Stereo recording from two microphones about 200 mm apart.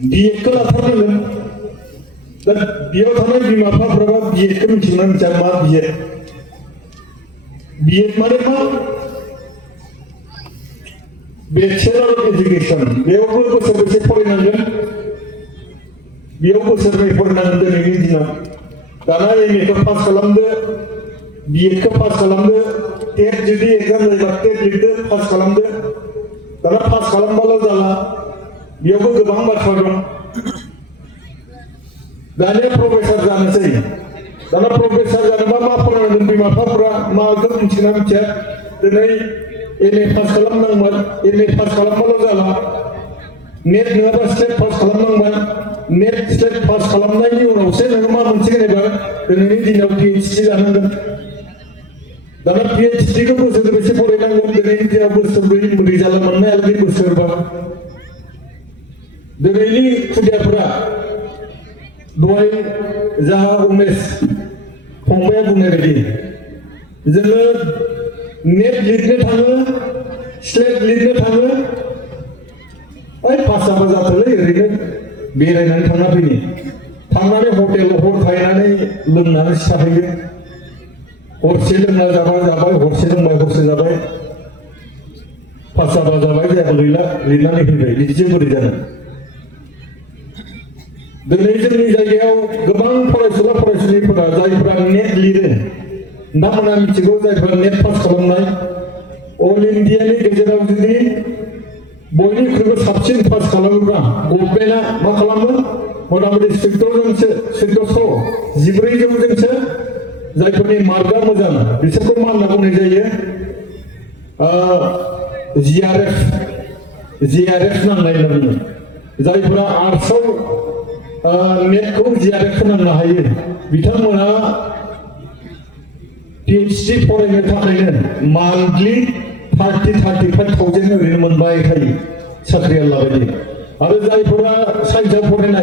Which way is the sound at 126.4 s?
50° left (ahead or behind).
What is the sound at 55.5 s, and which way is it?
A man's voice, 55° left (ahead or behind).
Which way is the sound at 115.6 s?
55° left (ahead or behind).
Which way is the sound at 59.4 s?
50° left (ahead or behind).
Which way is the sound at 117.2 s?
50° left (ahead or behind).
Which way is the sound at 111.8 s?
50° left (ahead or behind).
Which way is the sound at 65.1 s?
50° left (ahead or behind).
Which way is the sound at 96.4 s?
50° left (ahead or behind).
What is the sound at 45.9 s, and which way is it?
A man's voice, 55° left (ahead or behind).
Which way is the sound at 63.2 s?
50° left (ahead or behind).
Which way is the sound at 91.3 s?
50° left (ahead or behind).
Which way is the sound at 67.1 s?
55° left (ahead or behind).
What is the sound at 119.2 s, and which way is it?
A man's voice, 50° left (ahead or behind).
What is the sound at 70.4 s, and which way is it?
A man's voice, 50° left (ahead or behind).